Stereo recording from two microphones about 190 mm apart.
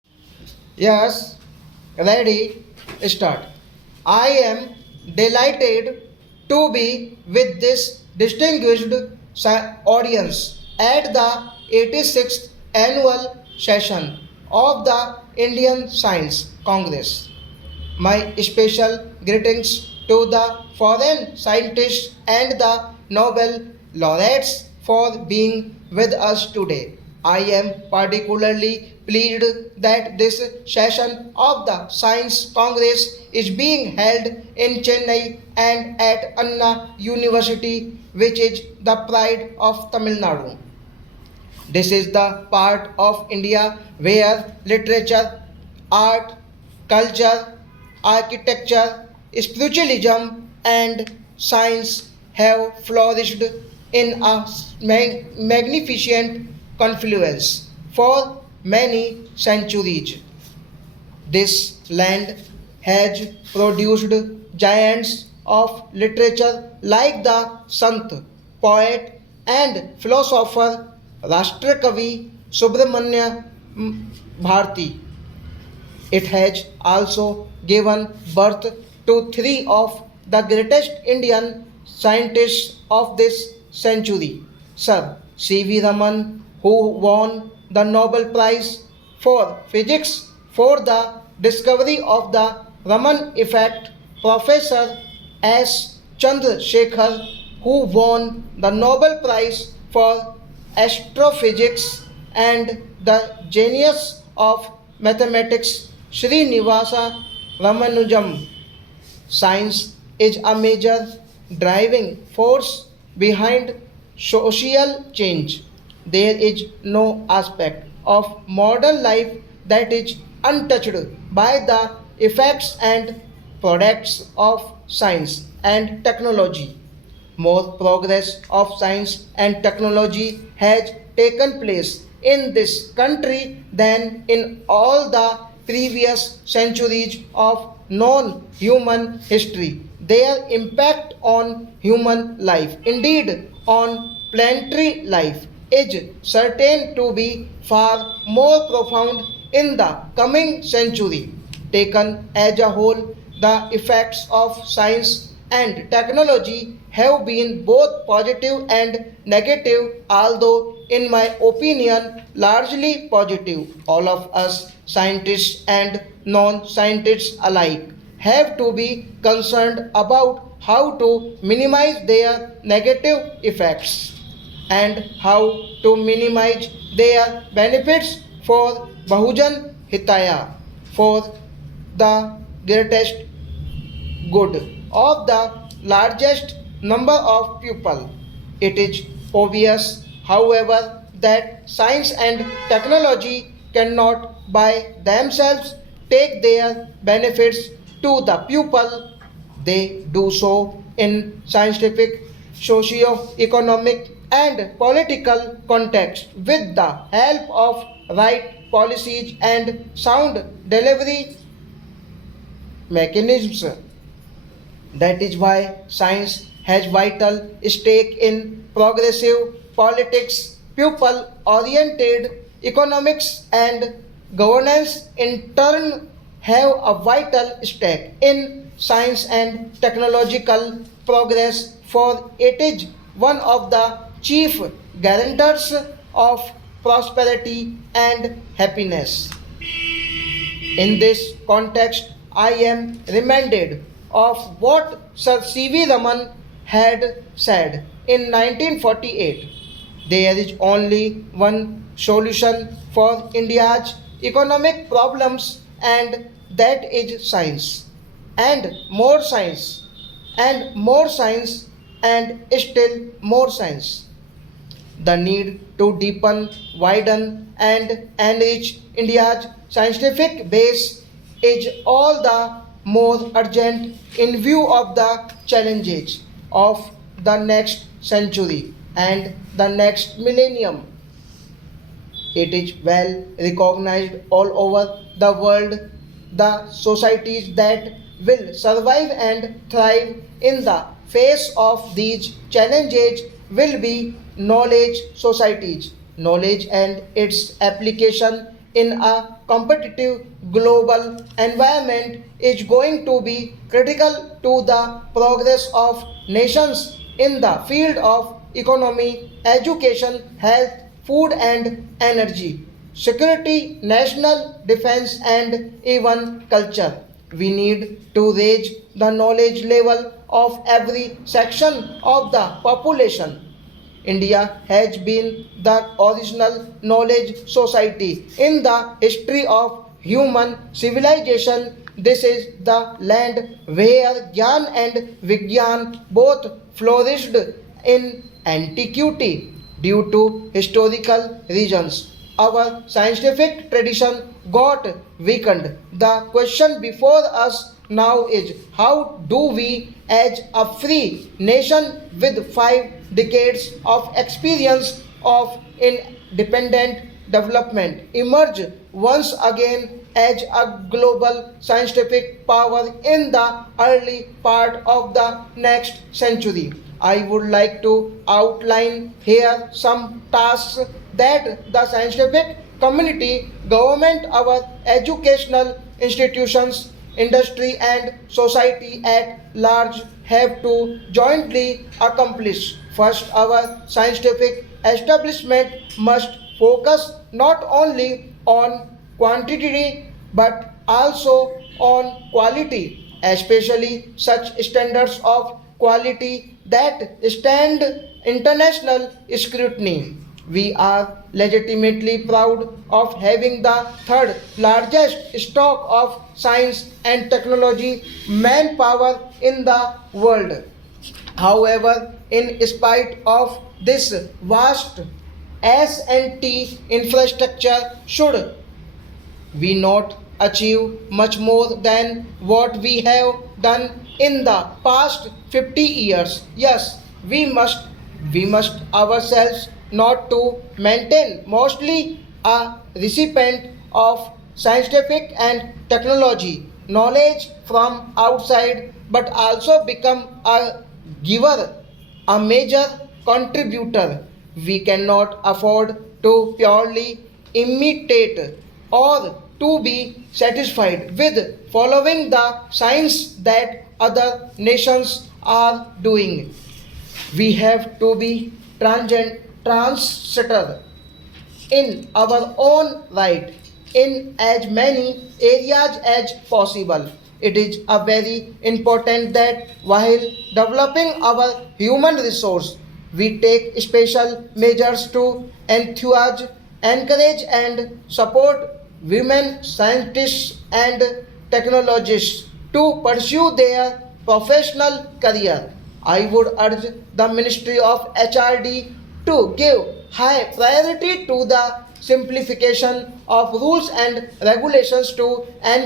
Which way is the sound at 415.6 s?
35° right (ahead or behind).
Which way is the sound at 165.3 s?
30° right (ahead or behind).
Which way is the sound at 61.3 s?
25° right (ahead or behind).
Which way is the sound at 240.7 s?
35° right (ahead or behind).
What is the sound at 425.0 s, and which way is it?
A woman's voice, 30° right (ahead or behind).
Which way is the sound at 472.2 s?
25° right (ahead or behind).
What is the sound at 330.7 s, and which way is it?
Speech, 30° right (ahead or behind).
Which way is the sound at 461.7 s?
30° right (ahead or behind).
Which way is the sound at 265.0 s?
35° right (ahead or behind).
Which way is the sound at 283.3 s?
30° right (ahead or behind).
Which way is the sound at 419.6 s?
35° right (ahead or behind).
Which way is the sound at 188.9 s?
30° right (ahead or behind).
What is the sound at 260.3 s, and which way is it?
A woman's voice, 35° right (ahead or behind).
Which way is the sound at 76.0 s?
30° right (ahead or behind).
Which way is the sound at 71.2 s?
30° right (ahead or behind).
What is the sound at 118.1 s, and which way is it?
Speech, 30° right (ahead or behind).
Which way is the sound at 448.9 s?
35° right (ahead or behind).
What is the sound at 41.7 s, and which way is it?
A man's voice, 35° right (ahead or behind).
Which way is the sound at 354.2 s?
30° right (ahead or behind).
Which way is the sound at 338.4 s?
30° right (ahead or behind).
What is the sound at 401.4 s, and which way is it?
A man's voice, 35° right (ahead or behind).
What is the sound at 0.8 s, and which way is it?
A man's voice, 30° right (ahead or behind).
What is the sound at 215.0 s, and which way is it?
Speech, 35° right (ahead or behind).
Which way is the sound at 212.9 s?
35° right (ahead or behind).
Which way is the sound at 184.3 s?
35° right (ahead or behind).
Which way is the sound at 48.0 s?
30° right (ahead or behind).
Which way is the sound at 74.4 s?
30° right (ahead or behind).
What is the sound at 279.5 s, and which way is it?
A woman's voice, 35° right (ahead or behind).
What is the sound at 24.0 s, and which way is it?
A man's voice, 35° right (ahead or behind).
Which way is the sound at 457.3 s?
35° right (ahead or behind).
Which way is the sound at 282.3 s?
30° right (ahead or behind).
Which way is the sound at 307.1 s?
35° right (ahead or behind).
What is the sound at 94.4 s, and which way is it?
A man's voice, 35° right (ahead or behind).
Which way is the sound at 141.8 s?
30° right (ahead or behind).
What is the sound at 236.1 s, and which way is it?
A man's voice, 35° right (ahead or behind).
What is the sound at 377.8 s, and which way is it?
A woman's voice, 35° right (ahead or behind).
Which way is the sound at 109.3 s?
35° right (ahead or behind).